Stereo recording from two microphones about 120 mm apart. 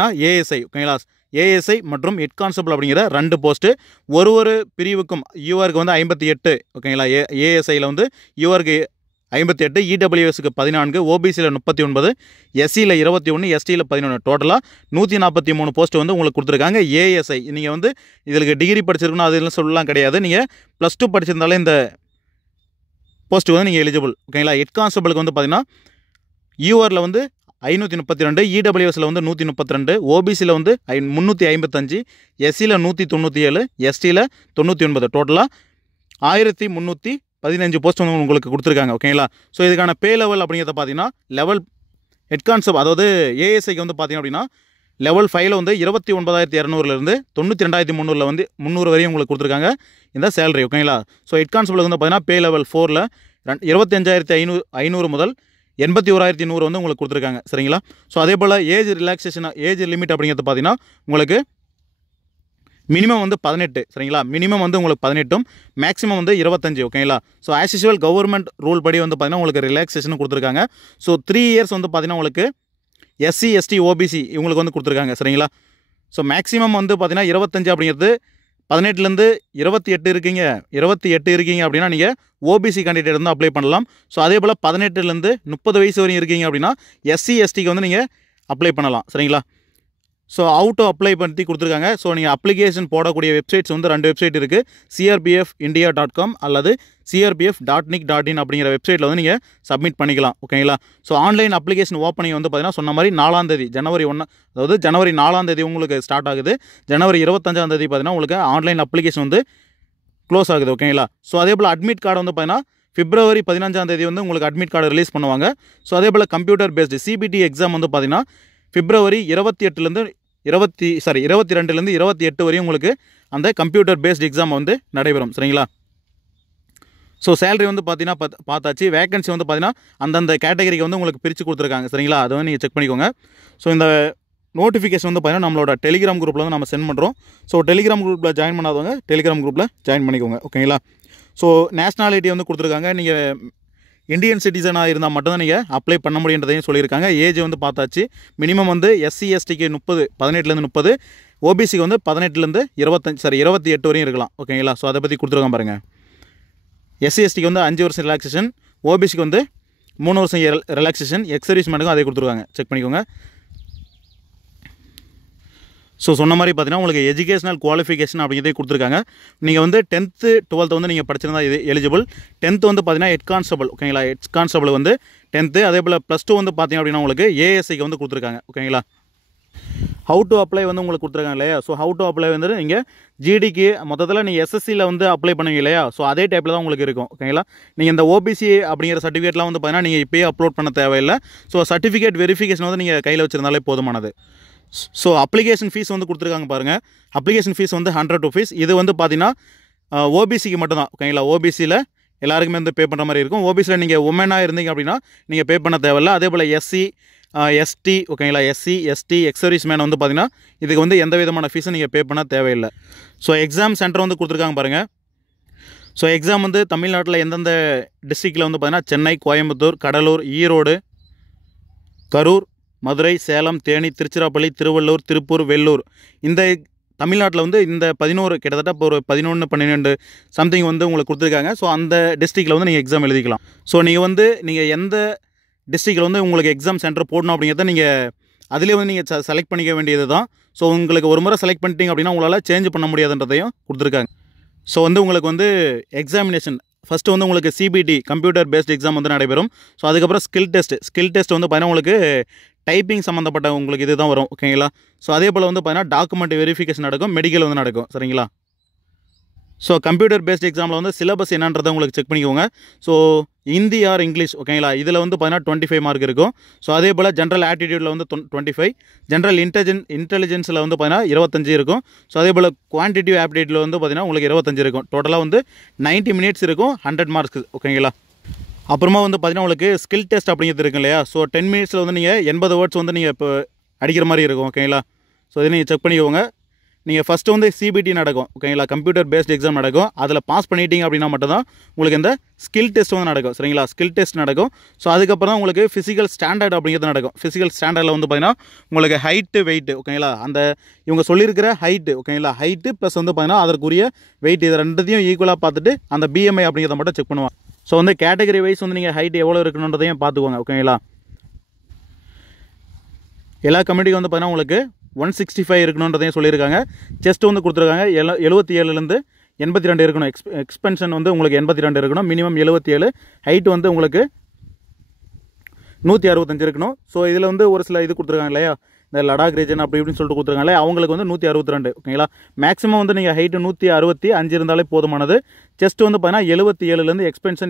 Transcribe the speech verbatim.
ASI ஓகேங்களா. ASI மற்றும் head constable அப்படிங்கிற ரெண்டு போஸ்ட்டு. ஒரு ஒரு பிரிவுக்கும் யூஆருக்கு வந்து ஐம்பத்தி எட்டு ஓகேங்களா. ஏ ஏஎஸ்ஐயில் வந்து யூஆருக்கு ஐம்பத்தி எட்டு, இடபிள்யூஎஸ்க்கு பதினான்கு, ஓபிசியில் முப்பத்தி ஒன்பது, எஸ்சியில் இருபத்தி ஒன்று, எஸ்டியில் பதினொன்று, டோட்டலாக நூற்றி நாற்பத்தி மூணு போஸ்ட் வந்து உங்களுக்கு கொடுத்துருக்காங்க. ஏஎஸ்ஐ நீங்கள் வந்து இதுக்கு டிகிரி படிச்சிருக்கணும் அதெல்லாம் சொல்லலாம் கிடையாது. நீங்கள் ப்ளஸ் டூ படிச்சிருந்தாலே இந்த போஸ்ட்டு வந்து நீங்கள் எலிஜிபிள் ஓகேங்களா. ஹெட் கான்ஸ்டபிளுக்கு வந்து பார்த்தீங்கன்னா யூஆரில் வந்து ஐநூற்றி முப்பத்தி ரெண்டு, இடபிள்யூஎஸில் வந்து நூற்றி முப்பத்தி ரெண்டு, ஓபிசியில் வந்து ஐ முந்நூற்றி ஐம்பத்தஞ்சு, எஸ்சியில் நூற்றி தொண்ணூற்றி ஏழு, எஸ்டியில் தொண்ணூற்றி ஒன்பது, டோட்டலாக ஆயிரத்தி முந்நூற்றி பதினஞ்சு போஸ்ட் வந்து உங்களுக்கு கொடுத்துருக்காங்க ஓகேங்களா. ஸோ இதுக்கான பே லெவல் அப்படிங்கிறத பார்த்தீங்கன்னா லெவல் ஹெட் கான்ஸ்டபிள் அதாவது ஏஎஸ்ஐக்கு வந்து பார்த்திங்க அப்படின்னா லெவல் ஃபைவ்ல வந்து இருபத்தி ஒன்பதாயிரத்தி இரநூறுலேருந்து தொண்ணூற்றி ரெண்டாயிரத்தி முந்நூறில் வந்து முந்நூறு வரையும் உங்களுக்கு கொடுத்துருக்காங்க இந்த சேலரி ஓகேங்களா. ஸோ ஹெட் கான்ஸ்டபிளுக்கு வந்து பார்த்தீங்கன்னா பே லெவல் ஃபோரில் ரெண்டு இருபத்தஞ்சாயிரத்தி ஐநூறு ஐநூறு முதல் எண்பத்தி ஓராயிரத்தி நூறு வந்து உங்களுக்கு கொடுத்துருக்காங்க சரிங்களா. ஸோ அதே போல் ஏஜ் ரிலாக்ஸேஷன் ஏஜ் லிமிட் அப்படிங்கிறது பார்த்தீங்கன்னா உங்களுக்கு மினிமம் வந்து பதினெட்டு சரிங்களா. மினிமம் வந்து உங்களுக்கு பதினெட்டும் மேக்ஸிமம் வந்து இருபத்தஞ்சு ஓகேங்களா. So as usual government rule படி வந்து பார்த்தீங்கன்னா உங்களுக்கு ரிலாக்ஸேஷன் கொடுத்துருக்காங்க. ஸோ த்ரீ இயர்ஸ் வந்து பார்த்தீங்கன்னா உங்களுக்கு எஸ்சி எஸ்டி ஓபிசி இவங்களுக்கு வந்து கொடுத்துருக்காங்க சரிங்களா. ஸோ மேக்ஸிமம் வந்து பார்த்தீங்கன்னா இருபத்தஞ்சு அப்படிங்கிறது பதினெட்டுலேருந்து இருபத்தி எட்டு இருக்கீங்க இருபத்தி எட்டு இருக்கீங்க அப்படின்னா நீங்கள் ஓபிசி கேண்டிடேட் வந்து அப்ளை பண்ணலாம். ஸோ அதே போல் பதினெட்டுலேருந்து முப்பது வயசு வரையும் இருக்கீங்க அப்படின்னா எஸ்சி எஸ்டிக்கு வந்து நீங்கள் அப்ளை பண்ணலாம் சரிங்களா. ஸோ அவுட் அப்ளை பண்ணி கொடுத்துருக்காங்க. ஸோ நீங்கள் அப்ளிகேஷன் போடக்கூடிய வெப்சைட்ஸ் வந்து ரெண்டு வெப்சைட் இருக்குது. சிஆர்பிஎஃப் இண்டியா டாட் காம் அல்லது CRPF dot Nick dot in அப்படிங்கிற வெப்சைட்டில் வந்து நீங்கள் சப்மிட் பண்ணிக்கலாம் ஓகேங்களா. ஸோ ஆன்லைன் அப்ளிகேஷன் ஓப்பனிங் வந்து பார்த்தீங்கன்னா சொன்ன மாதிரி நாலாம் தேதி ஜனவரி ஒன்று அதாவது ஜனவரி நாலாம் தேதி உங்களுக்கு ஸ்டார்ட் ஆகுது. ஜனவரி இருபத்தஞ்சாம் தேதி பார்த்தீங்கன்னா உங்களுக்கு ஆன்லைன் அப்ளிகேஷன் வந்து க்ளோஸ் ஆகுது ஓகேங்களா. ஸோ அதே போல் அட்மிட் கார்டு வந்து பார்த்தீங்கன்னா பிப்ரவரி பதினஞ்சாம் தேதி வந்து உங்களுக்கு அட்மிட் கார்டு ரிலீஸ் பண்ணுவாங்க. ஸோ அதே போல் கம்ப்யூட்டர் பேஸ்டு சிபிடி எக்ஸாம் வந்து பார்த்தீங்கன்னா பிப்ரவரி இருபத்தி எட்டுலேருந்து இருபத்தி சாரி இருபத்தி ரெண்டுலேருந்து இருபத்தி எட்டு வரையும் உங்களுக்கு அந்த கம்ப்யூட்டர் பேஸ்ட் எக்ஸாம் வந்து நடைபெறும் சரிங்களா. ஸோ சேலரி வந்து பார்த்தீங்கன்னா பார்த்து பார்த்தாச்சு. வேகன்சி வந்து பார்த்தீங்கன்னா அந்தந்த கேட்டகரிக்கு வந்து உங்களுக்கு பிரித்து கொடுத்துருக்காங்க சரிங்களா. அதை வந்து நீங்கள் செக் பண்ணிக்கோங்க. ஸோ இந்த நோட்டிஃபிகேஷன் வந்து பார்த்தீங்கன்னா நம்மளோட டெலிகிராம் குரூப்பில் வந்து நம்ம சென்ட் பண்ணுறோம். ஸோ டெலிகிராம் குரூப்பில் ஜாயின் பண்ணாதவங்க டெலிகிராம் குரூப்பில் ஜாயின் பண்ணிக்கோங்க ஓகேங்களா. ஸோ நேஷ்னாலிட்டி வந்து கொடுத்துருக்காங்க. நீங்கள் இந்தியன் சிட்டிசனாக இருந்தால் மட்டும்தான் நீங்கள் அப்ளை பண்ண முடியுன்றதையும் சொல்லியிருக்காங்க. ஏஜ் வந்து பார்த்தாச்சு. மினிமம் வந்து எஸ்சி எஸ்டிக்கு முப்பது பதினெட்டுலேருந்து முப்பது, ஓபிசிக்கு வந்து பதினெட்டுலேருந்து இருபத்தஞ்சு சாரி இருபத்தி எட்டு வரையும் இருக்கலாம் ஓகேங்களா. ஸோ அதை பற்றி கொடுத்துருக்காங்க பாருங்கள். எஸ்சி எஸ்டிக்கு வந்து அஞ்சு வருஷம் ரிலாக்ஸேஷன், ஓபிசிக்கு வந்து மூணு வருஷம் ரிலாக்ஸேஷன், எக்ஸ் சர்வீஸ்மேனுக்கும் அதே கொடுத்துருக்காங்க. செக் பண்ணிக்கோங்க. ஸோ சொன்ன மாதிரி பார்த்தீங்கன்னா உங்களுக்கு எஜுகேஷனல் குவாலிஃபிகேஷன் அப்படிங்கிறதே கொடுத்துருக்காங்க. நீங்கள் வந்து டென்த்து டுவெல்த்து வந்து நீங்கள் படிச்சிருந்தா இது எலிஜிபிள். டென்த்து வந்து பார்த்தீங்கன்னா ஹெட் கான்ஸ்டபிள் ஓகேங்களா. ஹெட் கான்ஸ்டபிள் வந்து டென்த்து. அதே போல் ப்ளஸ் டூ வந்து பார்த்தீங்க அப்படின்னா உங்களுக்கு ஏஎஸ்ஐக்கு வந்து கொடுத்துருக்காங்க ஓகேங்களா. ஹவு டு அப்ளை வந்து உங்களுக்கு கொடுத்துருக்காங்க இல்லையா. ஸோ ஹவு டு அப்ளை வந்து நீங்கள் ஜிடிக்கு மொத்தத்தில் நீங்கள் எஸ்எஸ்சியில் வந்து அப்ளை பண்ணுவீங்க இல்லையா. ஸோ அதே டைப்பில் தான் உங்களுக்கு இருக்கும் ஓகேங்களா. நீங்கள் இந்த ஓபிசி அப்படிங்கிற சர்டிஃபிகேட்லாம் வந்து பார்த்தீங்கன்னா நீங்கள் இப்போயே அப்லோட் பண்ண தேவையில்லை. ஸோ சர்டிஃபிகேட் வெரிஃபிகேஷன் வந்து நீங்கள் கையில் வச்சுருந்தாலே போதுமானது. ஸோ அப்ளிகேஷன் ஃபீஸ் வந்து கொடுத்துருக்காங்க பாருங்கள். அப்ளிகேஷன் ஃபீஸ் வந்து ஹண்ட்ரட் ருபீஸ். இது வந்து பார்த்தீங்கன்னா ஓபிசிக்கு மட்டும்தான் ஓகேங்களா. ஓபிசியில் எல்லாருக்குமே வந்து பே பண்ணுற மாதிரி இருக்கும். ஓபிசியில் நீங்கள் உமனாக இருந்தீங்க அப்படின்னா நீங்கள் பே பண்ண தேவையில்லை. அதே போல் எஸ்சி எஸ்டி ஓகேங்களா, எஸ்சி எஸ்டி எக்ஸர்வீஸ் மேன் வந்து பார்த்தீங்கன்னா இதுக்கு வந்து எந்த விதமான ஃபீஸும் நீங்கள் பே பண்ண தேவையில்லை. ஸோ எக்ஸாம் சென்டர் வந்து கொடுத்துருக்காங்க பாருங்கள். ஸோ எக்ஸாம் வந்து தமிழ்நாட்டில் எந்தெந்த டிஸ்ட்ரிக்டில் வந்து பார்த்தீங்கன்னா சென்னை, கோயம்புத்தூர், கடலூர், ஈரோடு, கரூர், மதுரை, சேலம், தேனி, திருச்சிராப்பள்ளி, திருவள்ளூர், திருப்பூர், வெள்ளூர், இந்த தமிழ்நாட்டில் வந்து இந்த பதினோரு கிட்டத்தட்ட இப்போ ஒரு பதினொன்று பன்னிரெண்டு சம்திங் வந்து உங்களுக்கு கொடுத்துருக்காங்க. ஸோ அந்த டிஸ்ட்ரிக்டில் வந்து நீங்கள் எக்ஸாம் எழுதிக்கலாம். ஸோ நீங்கள் வந்து நீங்கள் எந்த டிஸ்ட்ரிக்டில் வந்து உங்களுக்கு எக்ஸாம் சென்டர் போடணும் அப்படிங்கிறத நீங்கள் அதிலே வந்து நீங்கள் செலக்ட் பண்ணிக்க வேண்டியது தான். ஸோ உங்களுக்கு ஒரு முறை செலக்ட் பண்ணிட்டீங்க அப்படின்னா உங்களால் சேஞ்ச் பண்ண முடியாதுன்றதையும் கொடுத்துருக்காங்க. ஸோ வந்து உங்களுக்கு வந்து எக்ஸாமினேஷன் ஃபஸ்ட்டு வந்து உங்களுக்கு சிபிடி கம்ப்யூட்டர் பேஸ்ட் எக்ஸாம் வந்து நடைபெறும். ஸோ அதுக்கப்புறம் ஸ்கில் டெஸ்ட் ஸ்கில் டெஸ்ட் வந்து பார்த்தீங்கன்னா உங்களுக்கு டைப்பிங் சம்மந்தப்பட்ட உங்களுக்கு இது தான் வரும் ஓகேங்களா. ஸோ அதே போல் வந்து பார்த்தீங்கன்னா டாக்குமெண்ட் வெரிஃபிகேஷன் நடக்கும், மெடிக்கல் வந்து நடக்கும் சரிங்களா. ஸோ கம்ப்யூட்டர் பேஸ்ட் எக்ஸாமில் வந்து சிலபஸ் என்னன்றதை உங்களுக்கு செக் பண்ணிக்கோங்க. ஸோ ஹிந்தி ஆர் இங்கிலீஷ் ஓகேங்களா. இதில் வந்து பார்த்தீங்கன்னா டுவெண்ட்டி ஃபைவ் மார்க் இருக்கும். ஸோ அதே போல் ஜென்ரல் ஆட்டிடியூடில் வந்து டுவெண்ட்டி ஃபைவ் ஜென்ரல் இன்டெலிஜென்ஸ் இன்டெலிஜென்ஸில் வந்து பார்த்தீங்கன்னா இருபத்தஞ்சு இருக்கும். ஸோ அதே போல் குவான்டிட்டிவ் ஆப்டிடியூடில் வந்து பார்த்தீங்கன்னா உங்களுக்கு இருபத்தஞ்சு இருக்கும். டோட்டலாக வந்து நைன்ட்டி மினிட்ஸ் இருக்கும், ஹண்ட்ரட் மார்க்ஸ் ஓகேங்களா. அப்புறமா வந்து பார்த்தீங்கன்னா உங்களுக்கு ஸ்கில் டெஸ்ட் அப்படிங்கிறது இருக்கு இல்லையா. ஸோ டென் மினிட்ஸில் வந்து நீங்கள் எண்பது வேர்ட்ஸ் வந்து நீங்கள் இப்போ அடிக்கிற மாதிரி இருக்கும் ஓகேங்களா. ஸோ இதை நீங்கள் செக் பண்ணிக்கோங்க. நீங்கள் ஃபஸ்ட்டு வந்து சிபிடி நடக்கும் ஓகேங்களா, கம்ப்யூட்டர் பேஸ்ட் எக்ஸாம் நடக்கும். அதில் பாஸ் பண்ணிட்டீங்க அப்படின்னா மட்டும்தான் உங்களுக்கு இந்த ஸ்கில் டெஸ்ட் வந்து நடக்கும் சரிங்களா. ஸ்கில் டெஸ்ட் நடக்கும். ஸோ அதுக்கப்புறம் தான் உங்களுக்கு ஃபிசிக்கல் ஸ்டாண்டர்ட் அப்படிங்கிறது நடக்கும். ஃபிசிக்கல் ஸ்டாண்டர்டில் வந்து பார்த்தீங்கன்னா உங்களுக்கு ஹைட்டு வெயிட்டு ஓகேங்களா, அந்த இவங்க சொல்லியிருக்கிற ஹைட்டு ஓகேங்களா, ஹைட்டு ப்ளஸ் வந்து பார்த்தீங்கன்னா அதற்குரிய வெயிட் இது ரெண்டுத்தையும் ஈக்குவலாக பார்த்துட்டு அந்த பிஎம்ஐ அப்படிங்கிறத மட்டும் செக் பண்ணுவாங்க. ஸோ வந்து கேட்டகரி வைஸ் வந்து நீங்கள் ஹைட் எவ்வளோ இருக்கணுன்றதையும் பார்த்துக்கோங்க ஓகேங்களா. எல்லா கம்யூனிட்டிக்கும் வந்து பார்த்தீங்கன்னா உங்களுக்கு ஒன் சிக்ஸ்டி ஃபைவ் இருக்கணுன்றதையும் சொல்லியிருக்காங்க. செஸ்ட் வந்து கொடுத்துருக்காங்க எழு எழுபத்தி ஏழுலேருந்து எண்பத்தி ரெண்டு இருக்கணும். எக்ஸ் எக்ஸ்பென்ஷன் வந்து உங்களுக்கு எண்பத்தி ரெண்டு இருக்கணும், மினிமம் எழுபத்தி ஏழு. ஹைட் வந்து உங்களுக்கு நூற்றி அறுபத்தஞ்சு இருக்கணும். ஸோ இதில் வந்து ஒரு சில இது கொடுத்துருக்காங்க இல்லையா, இந்த லடாக் ரீஜன் அப்படி இப்படின்னு சொல்லிட்டு கொடுத்துருக்காங்களே, அவங்களுக்கு வந்து நூற்றி அறுபத்தி ரெண்டு ஓகேங்களா. மேக்ஸிமம் வந்து நீங்கள் ஹைட்டு நூற்றி அறுபத்தி அஞ்சு இருந்தாலே போதுமானது. செஸ்ட் வந்து பார்த்தீங்கன்னா எழுபத்தி ஏழுலேருந்து எக்ஸ்பென்ஷன்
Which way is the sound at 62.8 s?
5° right (ahead or behind).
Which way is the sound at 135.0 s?
20° right (ahead or behind).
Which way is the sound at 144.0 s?
20° right (ahead or behind).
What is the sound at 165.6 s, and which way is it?
A man's voice, 10° right (ahead or behind).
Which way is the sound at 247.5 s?
15° right (ahead or behind).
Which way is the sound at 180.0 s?
15° right (ahead or behind).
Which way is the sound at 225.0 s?
5° right (ahead or behind).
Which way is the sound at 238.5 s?
30° right (ahead or behind).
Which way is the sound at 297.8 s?
Centre (ahead or behind).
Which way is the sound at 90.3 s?
15° right (ahead or behind).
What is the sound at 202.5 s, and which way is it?
Speech, 15° right (ahead or behind).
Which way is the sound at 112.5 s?
10° right (ahead or behind).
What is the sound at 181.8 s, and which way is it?
Speech, 20° right (ahead or behind).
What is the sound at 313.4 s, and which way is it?
Speech, 15° right (ahead or behind).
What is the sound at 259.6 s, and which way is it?
Speech, 5° right (ahead or behind).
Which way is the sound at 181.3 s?
35° right (ahead or behind).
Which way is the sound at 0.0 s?
20° right (ahead or behind).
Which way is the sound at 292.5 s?
15° right (ahead or behind).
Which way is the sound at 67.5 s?
15° right (ahead or behind).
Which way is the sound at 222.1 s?
10° right (ahead or behind).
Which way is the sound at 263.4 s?
25° right (ahead or behind).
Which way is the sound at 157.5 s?
15° right (ahead or behind).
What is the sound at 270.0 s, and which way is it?
Speech, 10° right (ahead or behind).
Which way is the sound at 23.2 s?
10° right (ahead or behind).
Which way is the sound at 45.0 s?
10° right (ahead or behind).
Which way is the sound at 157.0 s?
15° right (ahead or behind).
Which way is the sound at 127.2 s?
15° right (ahead or behind).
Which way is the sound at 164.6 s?
20° right (ahead or behind).